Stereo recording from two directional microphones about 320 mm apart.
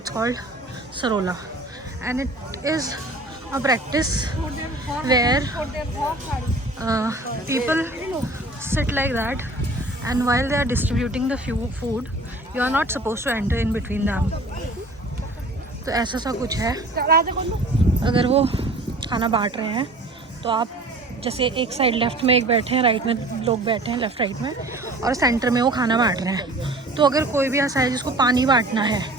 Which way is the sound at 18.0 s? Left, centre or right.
Centre.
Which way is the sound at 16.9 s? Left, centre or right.
Right.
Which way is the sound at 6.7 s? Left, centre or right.
Centre.